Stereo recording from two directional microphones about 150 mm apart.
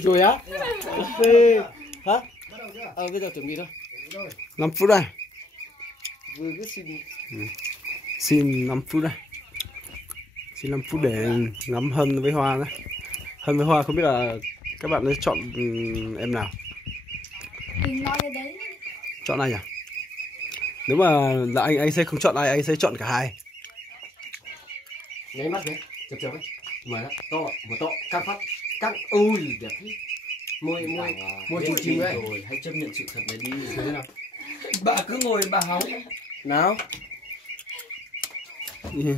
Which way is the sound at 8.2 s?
Centre (ahead or behind).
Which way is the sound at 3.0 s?
70° left (ahead or behind).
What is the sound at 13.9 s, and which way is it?
Speech, 15° left (ahead or behind).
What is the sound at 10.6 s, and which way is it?
Speech, 5° right (ahead or behind).